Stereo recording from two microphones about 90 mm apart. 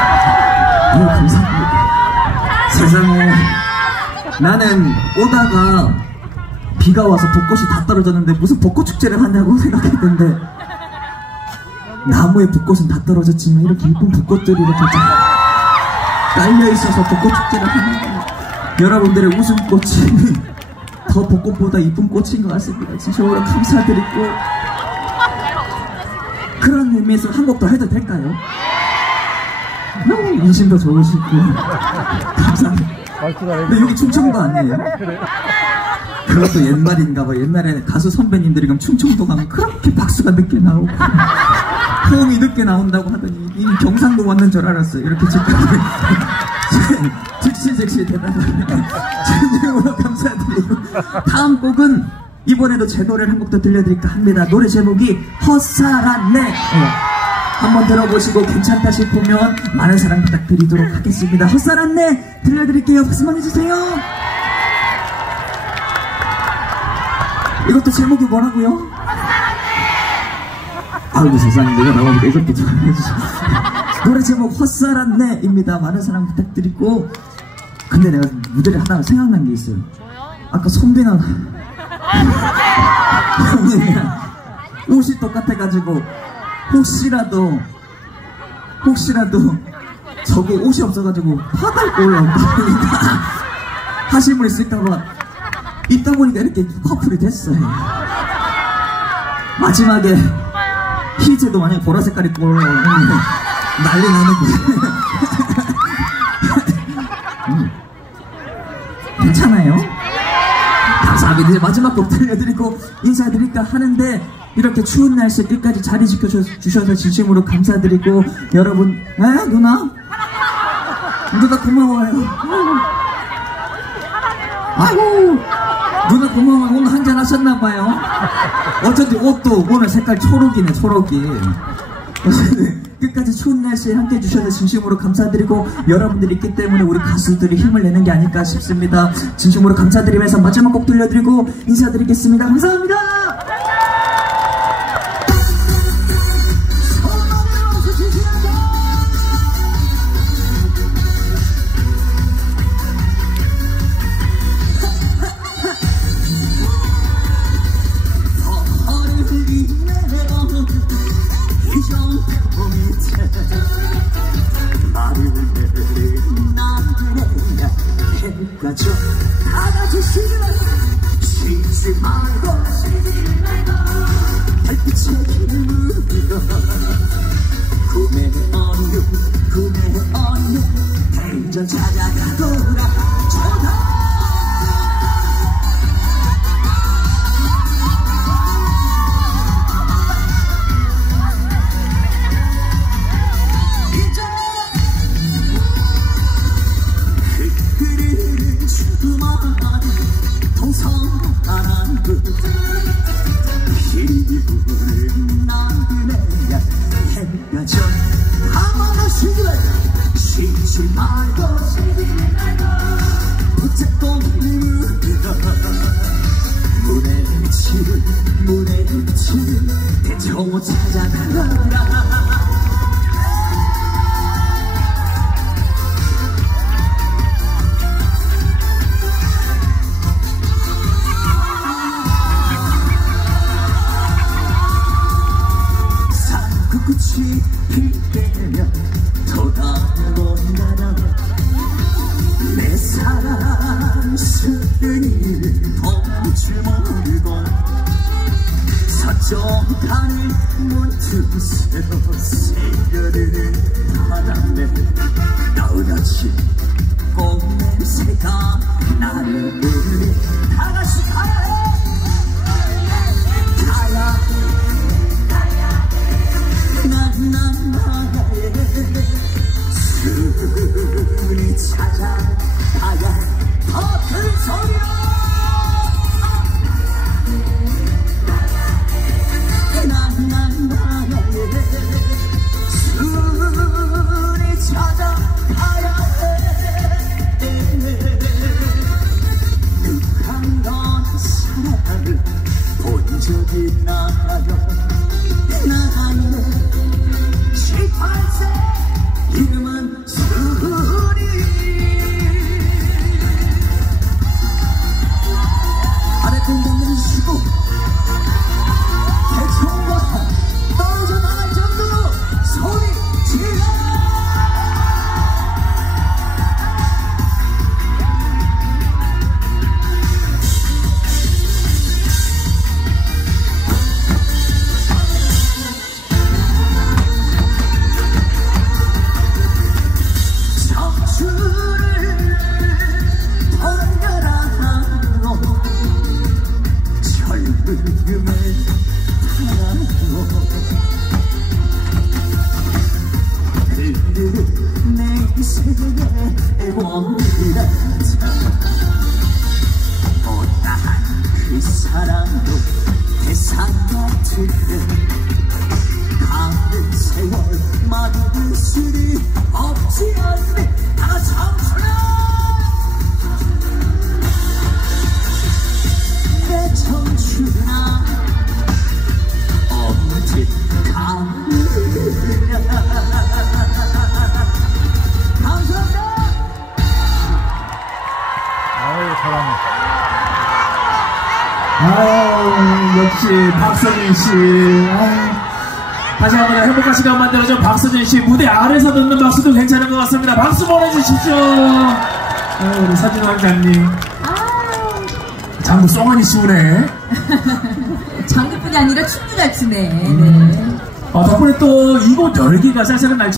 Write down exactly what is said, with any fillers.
어, 감사합니다. 세상에, 나는 오다가 비가 와서 벚꽃이 다 떨어졌는데 무슨 벚꽃 축제를 하냐고 생각했는데 나무에 벚꽃은 다 떨어졌지만 이렇게 이쁜 벚꽃들이 이렇게 깔려있어서 벚꽃 축제를 하는 여러분들의 웃음꽃이 더 벚꽃보다 이쁜 꽃인 것 같습니다. 진심으로 감사드리고, 그런 의미에서 한 곡 더 해도 될까요? 너무 인심도 좋으시고 감사합니다. 근데 여기 충청도 아니에요? 그것도 옛말인가봐. 옛날에 가수 선배님들이 그럼 충청도 가면 그렇게 박수가 늦게 나오고 호응이 늦게 나온다고 하더니 이 경상도 왔는 줄 알았어요. 이렇게 즉각에 즉시 즉시 대답을 진심으로 감사드리고, 다음 곡은 이번에도 제 노래를 한 곡 더 들려드릴까 합니다. 노래 제목이 헛살았네. 한번 들어보시고 괜찮다 싶으면 많은 사랑 부탁드리도록 하겠습니다. 헛살았네 들려드릴게요. 박수 많이 주세요. 이것도 제목이 뭐라고요? 아이고 세상에, 내가 나오니까 이것도 좀 해주세요. 노래 제목 헛살았네 입니다. 많은 사랑 부탁드리고, 근데 내가 무대를 하다가 생각난 게 있어요. 아까 선비나 형님이랑 옷이 똑같아가지고 혹시라도 혹시라도 저거 옷이 없어가지고 파달고 올라온다 하실 분 있을까봐 입다 보니까 이렇게 커플이 됐어요. 마지막에 희재도 만약에 보라색깔 입고 올라오면 난리 나는 거예요. 음. 괜찮아요? 감사합니다. 이제 마지막 곡 들려드리고 인사드릴까 하는데, 이렇게 추운 날씨에 끝까지 자리 지켜주셔서 진심으로 감사드리고, 여러분, 에? 누나? 누나 고마워요. 아이고, 누나 고마워요. 오늘 한잔 하셨나봐요. 어쩐지 옷도 오늘 색깔 초록이네, 초록이. 끝까지 추운 날씨에 함께 해주셔서 진심으로 감사드리고, 여러분들이 있기 때문에 우리 가수들이 힘을 내는 게 아닐까 싶습니다. 진심으로 감사드리면서 마지막 곡 들려드리고 인사드리겠습니다. 감사합니다. 다같이 쉬지 말고 쉬지 말고 쉬지 말고 달빛의 길을 꿈의 언유 꿈의 언유 행전 찾아가더라 좋다. 야전 아무나 쉬지 말고 쉬지 말고 쉬지 말고 붙잡고 힘을 문에 치를 문에 치를 대충 찾아달라. 꽃이 필 때면 돌아온다나 내 사랑 스승이 봄을 몰고 서쪽 하늘 문틈새로 새겨드는 바람에 너같이 꽃냄새가 나를 부르네. 다같이 가야 가야 난 나의 순이 찾아가야 더 큰 소리로 난 나의 순이 찾아가야 해. 한 번 사랑을 본 적이 나요. 나의 십팔 세 이름은 순이. 아래 공장들을 쉬고 대충과 떨어져 나갈 정도로 소리 질러. 내 세계의 원이라자 못다한 그 사랑도 대상 같을 때 가는 세월 막을 수는 없지 않네. 다 청춘아 내 청춘아 언제 가느냐. 감사합니다. 아유 잘하네. 아유 역시 박서진 씨. 아유. 다시 한번 행복한 시간 만들어준 박서진 씨 무대 아래서 듣는 박수도 괜찮은 것 같습니다. 박수 보내주십시오. 아유 우리 서진 왕자님. 장구 쏘가니 쏘네. 장구뿐이 아니라 춤도 잘 추네. 음. 네. 아, 덕분에 또 이곳 열기가 쌀쌀한 날씨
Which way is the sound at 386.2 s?
25° left (ahead or behind).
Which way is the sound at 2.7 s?
30° left (ahead or behind).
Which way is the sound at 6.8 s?
30° left (ahead or behind).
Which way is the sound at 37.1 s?
25° left (ahead or behind).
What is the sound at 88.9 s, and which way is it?
Speech, 35° left (ahead or behind).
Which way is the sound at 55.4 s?
25° left (ahead or behind).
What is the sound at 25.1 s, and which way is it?
Run, 5° left (ahead or behind).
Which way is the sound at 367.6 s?
40° left (ahead or behind).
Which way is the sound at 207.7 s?
30° left (ahead or behind).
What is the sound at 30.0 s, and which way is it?
A man's voice, 20° left (ahead or behind).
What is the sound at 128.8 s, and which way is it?
Speech, 30° left (ahead or behind).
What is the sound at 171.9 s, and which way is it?
Music, 30° left (ahead or behind).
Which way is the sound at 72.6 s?
40° left (ahead or behind).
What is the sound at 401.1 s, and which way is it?
A man's voice, 30° left (ahead or behind).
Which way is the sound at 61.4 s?
30° left (ahead or behind).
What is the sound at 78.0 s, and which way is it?
Speech, centre (ahead or behind).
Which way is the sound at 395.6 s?
30° left (ahead or behind).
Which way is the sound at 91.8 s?
20° left (ahead or behind).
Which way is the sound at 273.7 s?
35° left (ahead or behind).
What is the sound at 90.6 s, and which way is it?
Speech, 35° left (ahead or behind).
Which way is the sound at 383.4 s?
30° left (ahead or behind).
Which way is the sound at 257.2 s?
35° left (ahead or behind).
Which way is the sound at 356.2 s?
35° left (ahead or behind).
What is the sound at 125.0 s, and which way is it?
A man's voice, 20° left (ahead or behind).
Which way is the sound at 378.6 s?
25° left (ahead or behind).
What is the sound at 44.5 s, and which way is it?
A man's voice, 30° left (ahead or behind).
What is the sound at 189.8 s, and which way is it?
Music, 30° left (ahead or behind).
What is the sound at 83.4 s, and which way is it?
Speech, 40° left (ahead or behind).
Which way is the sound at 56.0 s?
45° left (ahead or behind).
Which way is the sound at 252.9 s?
35° left (ahead or behind).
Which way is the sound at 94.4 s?
40° left (ahead or behind).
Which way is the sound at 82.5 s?
40° left (ahead or behind).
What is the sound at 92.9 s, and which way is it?
Speech, 35° left (ahead or behind).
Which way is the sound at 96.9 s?
40° left (ahead or behind).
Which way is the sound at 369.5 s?
40° left (ahead or behind).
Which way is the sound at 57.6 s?
20° left (ahead or behind).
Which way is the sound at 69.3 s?
25° left (ahead or behind).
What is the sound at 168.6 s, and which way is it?
Music, 35° left (ahead or behind).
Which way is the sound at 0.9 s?
35° left (ahead or behind).